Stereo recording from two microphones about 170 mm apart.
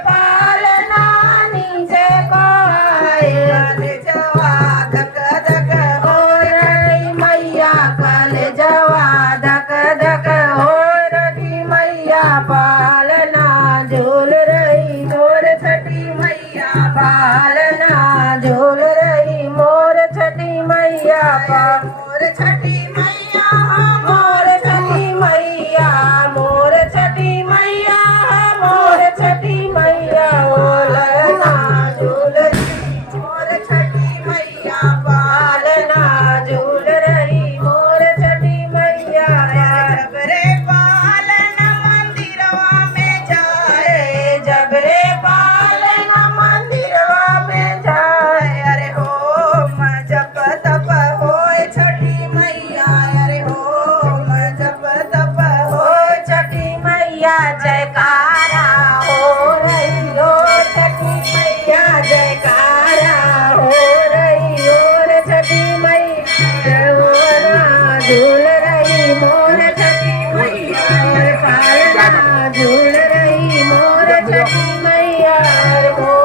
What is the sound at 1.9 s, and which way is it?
Music, 40° left (ahead or behind).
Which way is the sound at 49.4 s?
10° right (ahead or behind).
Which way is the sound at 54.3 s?
25° right (ahead or behind).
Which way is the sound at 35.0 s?
25° left (ahead or behind).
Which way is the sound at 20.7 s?
15° left (ahead or behind).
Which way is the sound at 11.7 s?
20° right (ahead or behind).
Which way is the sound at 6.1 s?
35° left (ahead or behind).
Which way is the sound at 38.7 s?
50° left (ahead or behind).